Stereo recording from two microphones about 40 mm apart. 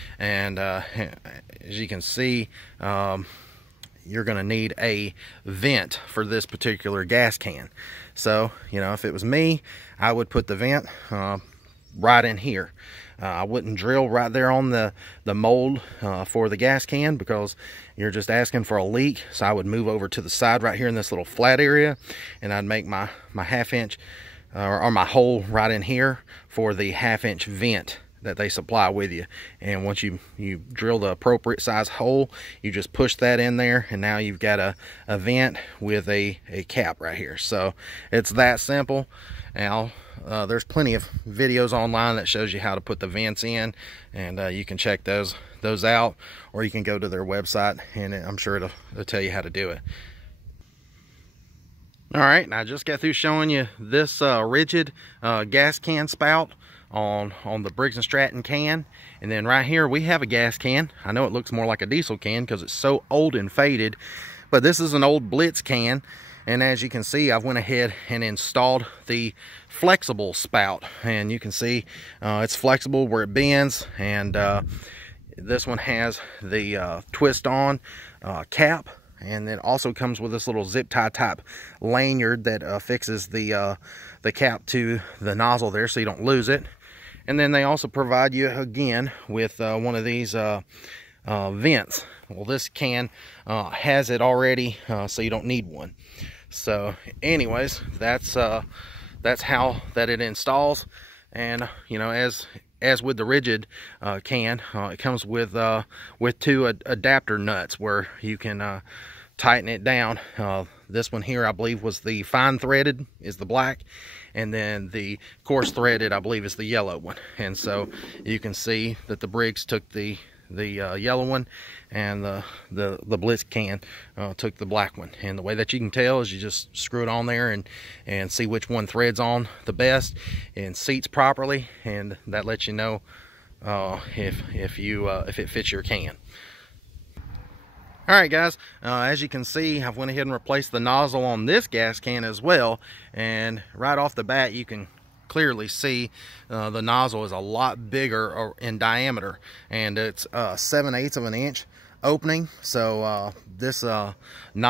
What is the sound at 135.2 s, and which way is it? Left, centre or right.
Speech, right.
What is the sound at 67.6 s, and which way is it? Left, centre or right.
Speech, right.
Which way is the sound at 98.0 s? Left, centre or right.
Right.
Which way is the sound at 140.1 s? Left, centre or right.
Right.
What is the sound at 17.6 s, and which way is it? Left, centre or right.
Speech, right.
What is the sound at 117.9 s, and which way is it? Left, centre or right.
Speech, centre.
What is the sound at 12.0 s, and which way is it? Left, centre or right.
Speech, right.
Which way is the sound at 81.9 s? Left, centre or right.
Right.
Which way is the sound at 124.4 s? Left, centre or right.
Centre.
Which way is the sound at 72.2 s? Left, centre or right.
Centre.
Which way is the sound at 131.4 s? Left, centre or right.
Right.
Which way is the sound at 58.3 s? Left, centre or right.
Right.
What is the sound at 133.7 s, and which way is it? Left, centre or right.
Speech, right.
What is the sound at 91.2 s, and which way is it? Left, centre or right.
Speech, right.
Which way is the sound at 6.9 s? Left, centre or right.
Right.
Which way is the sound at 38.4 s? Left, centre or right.
Right.